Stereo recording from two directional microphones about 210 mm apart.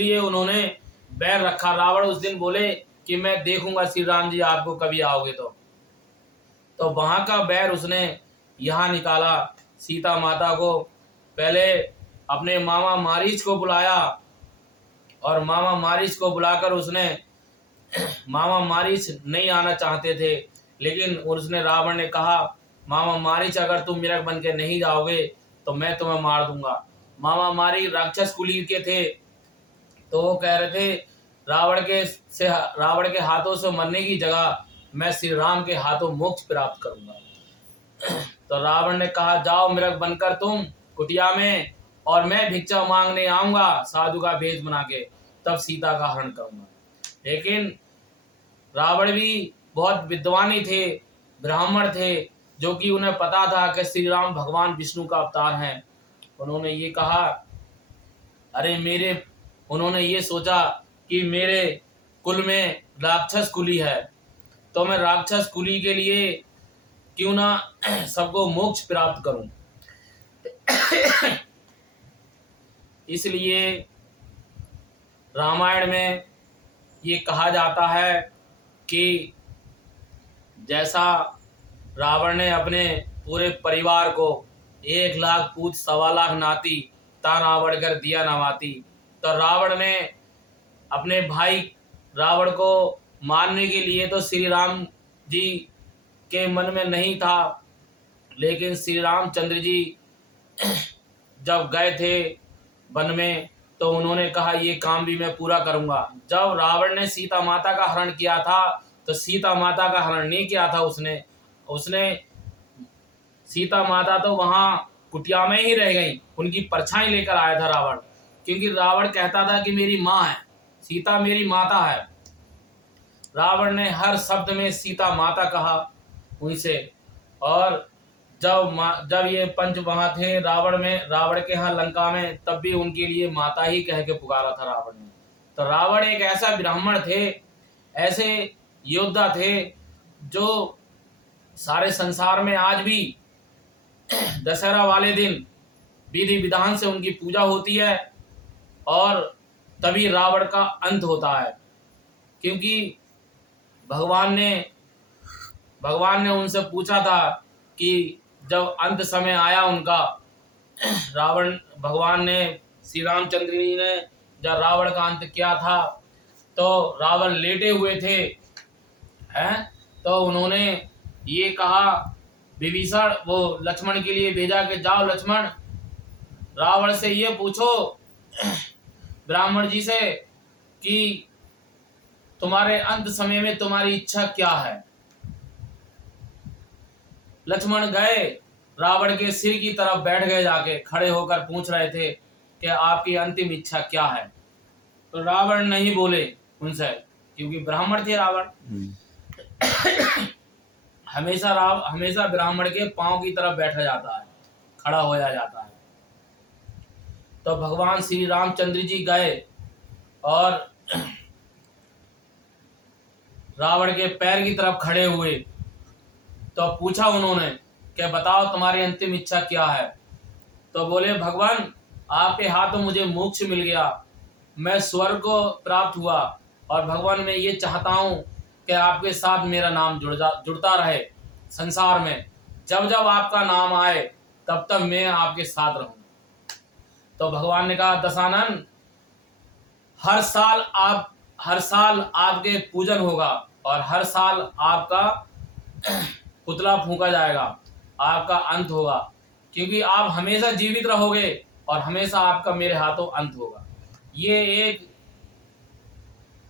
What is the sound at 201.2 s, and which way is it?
A man's voice, 10° left (ahead or behind).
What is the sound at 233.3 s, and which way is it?
Speech, 15° left (ahead or behind).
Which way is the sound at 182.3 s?
10° left (ahead or behind).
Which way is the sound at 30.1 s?
10° left (ahead or behind).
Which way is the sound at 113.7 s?
10° left (ahead or behind).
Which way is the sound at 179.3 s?
10° left (ahead or behind).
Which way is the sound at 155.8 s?
10° left (ahead or behind).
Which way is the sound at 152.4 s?
15° left (ahead or behind).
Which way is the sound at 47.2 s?
15° left (ahead or behind).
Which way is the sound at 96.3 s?
10° left (ahead or behind).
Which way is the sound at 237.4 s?
15° left (ahead or behind).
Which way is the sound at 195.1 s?
5° left (ahead or behind).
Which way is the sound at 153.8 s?
10° left (ahead or behind).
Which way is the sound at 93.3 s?
10° left (ahead or behind).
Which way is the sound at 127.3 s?
15° left (ahead or behind).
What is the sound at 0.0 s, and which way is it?
A man's voice, 10° left (ahead or behind).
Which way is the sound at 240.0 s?
15° left (ahead or behind).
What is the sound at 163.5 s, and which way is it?
A man's voice, 15° right (ahead or behind).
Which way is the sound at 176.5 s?
10° left (ahead or behind).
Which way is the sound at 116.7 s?
10° left (ahead or behind).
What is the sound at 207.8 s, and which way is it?
A man's voice, 15° left (ahead or behind).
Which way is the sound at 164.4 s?
10° left (ahead or behind).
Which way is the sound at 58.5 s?
15° left (ahead or behind).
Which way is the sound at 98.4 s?
10° left (ahead or behind).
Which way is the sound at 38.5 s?
15° left (ahead or behind).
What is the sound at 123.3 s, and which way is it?
Speech, 15° left (ahead or behind).